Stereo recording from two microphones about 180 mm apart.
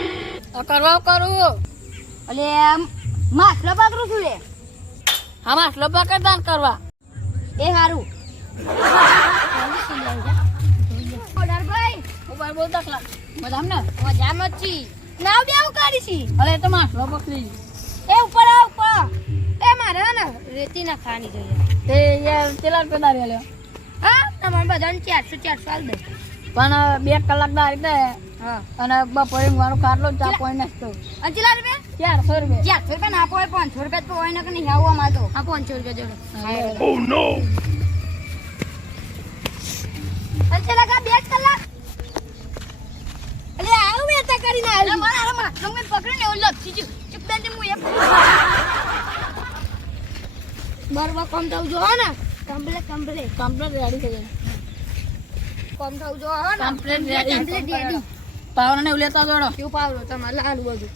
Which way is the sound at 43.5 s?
5° right (ahead or behind).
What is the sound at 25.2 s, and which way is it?
A woman's voice, 40° right (ahead or behind).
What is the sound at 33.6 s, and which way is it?
Speech, 10° right (ahead or behind).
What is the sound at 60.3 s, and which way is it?
Speech, 35° left (ahead or behind).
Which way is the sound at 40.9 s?
20° left (ahead or behind).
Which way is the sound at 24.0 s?
40° right (ahead or behind).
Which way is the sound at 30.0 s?
25° right (ahead or behind).